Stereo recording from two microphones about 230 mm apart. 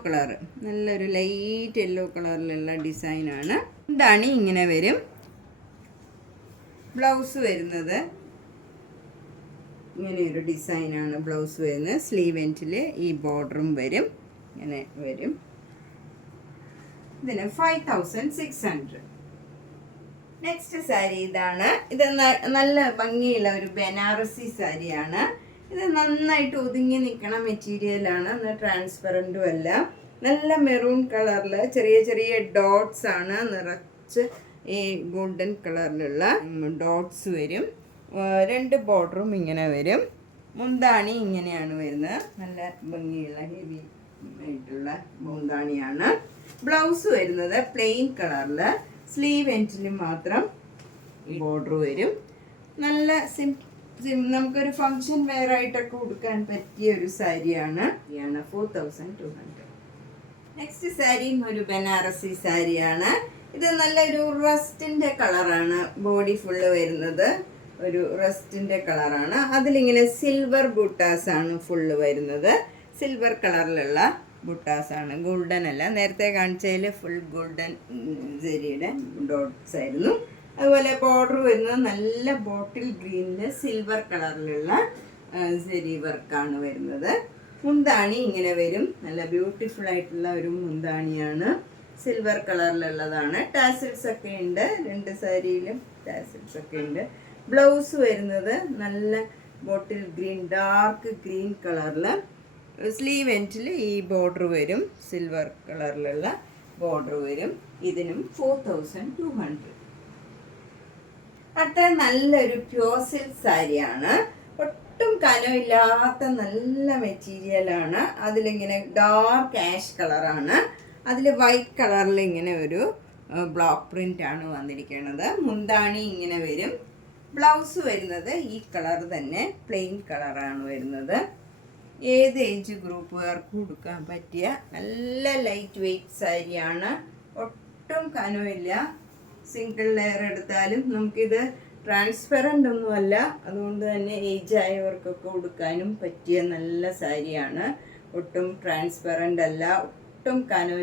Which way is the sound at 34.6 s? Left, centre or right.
Right.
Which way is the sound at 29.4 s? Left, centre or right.
Centre.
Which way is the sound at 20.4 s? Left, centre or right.
Right.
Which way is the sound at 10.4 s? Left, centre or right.
Centre.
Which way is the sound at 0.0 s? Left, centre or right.
Right.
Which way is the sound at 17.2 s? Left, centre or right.
Centre.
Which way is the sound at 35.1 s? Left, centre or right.
Right.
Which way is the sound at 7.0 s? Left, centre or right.
Right.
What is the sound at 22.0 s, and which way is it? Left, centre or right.
Speech, right.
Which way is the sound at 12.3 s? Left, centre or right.
Right.